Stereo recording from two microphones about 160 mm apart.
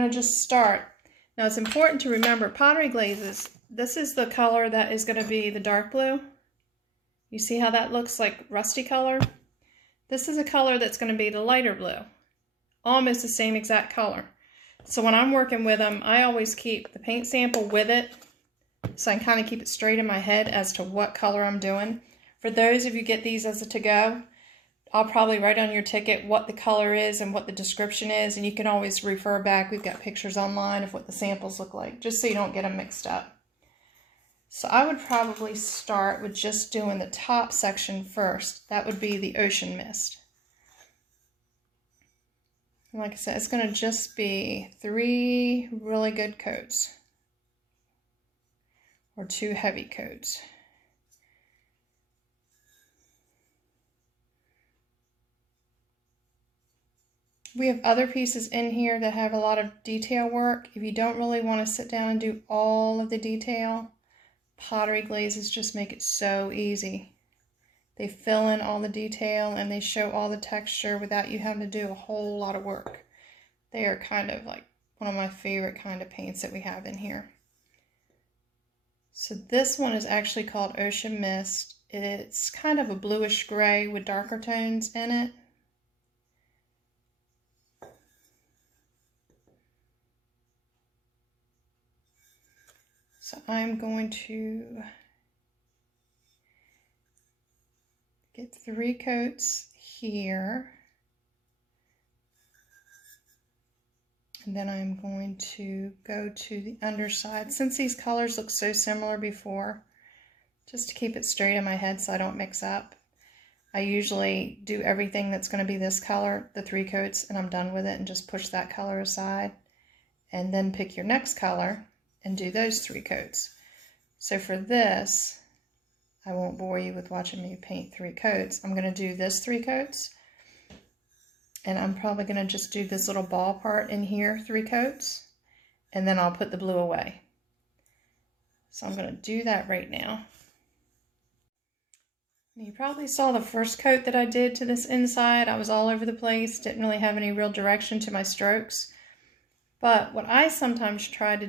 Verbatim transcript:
I'm going to just start. Now it's important to remember pottery glazes, this is the color that is going to be the dark blue. You see how that looks like rusty color? This is a color that's going to be the lighter blue. Almost the same exact color. So when I'm working with them, I always keep the paint sample with it so I can kind of keep it straight in my head as to what color I'm doing. For those of you get these as a to-go, I'll probably write on your ticket what the color is and what the description is, and you can always refer back. We've got pictures online of what the samples look like, just so you don't get them mixed up. So I would probably start with just doing the top section first. That would be the ocean mist. And like I said, it's going to just be three really good coats, or two heavy coats. We have other pieces in here that have a lot of detail work. If you don't really want to sit down and do all of the detail, pottery glazes just make it so easy. They fill in all the detail and they show all the texture without you having to do a whole lot of work. They are kind of like one of my favorite kind of paints that we have in here. So this one is actually called Ocean Mist. It's kind of a bluish gray with darker tones in it. So I'm going to get three coats here, and then I'm going to go to the underside. Since these colors look so similar before, just to keep it straight in my head so I don't mix up, I usually do everything that's going to be this color, the three coats, and I'm done with it, and just push that color aside, and then pick your next color and do those three coats. So for this, I won't bore you with watching me paint three coats. I'm going to do this three coats, and I'm probably going to just do this little ball part in here three coats, and then I'll put the blue away. So I'm going to do that right now. You probably saw the first coat that I did to this inside. I was all over the place, didn't really have any real direction to my strokes. But what I sometimes try to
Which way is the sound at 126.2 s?
35° left (ahead or behind).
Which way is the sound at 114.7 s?
35° left (ahead or behind).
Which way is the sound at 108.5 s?
35° left (ahead or behind).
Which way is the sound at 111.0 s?
35° left (ahead or behind).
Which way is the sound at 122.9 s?
35° left (ahead or behind).